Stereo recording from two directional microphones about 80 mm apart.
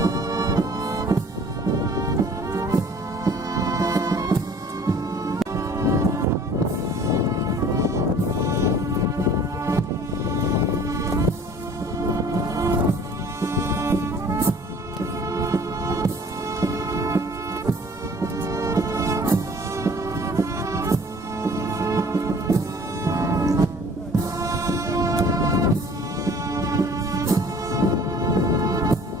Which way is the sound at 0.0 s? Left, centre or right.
Right.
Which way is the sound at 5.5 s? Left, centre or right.
Right.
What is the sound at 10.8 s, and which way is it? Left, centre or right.
Music, right.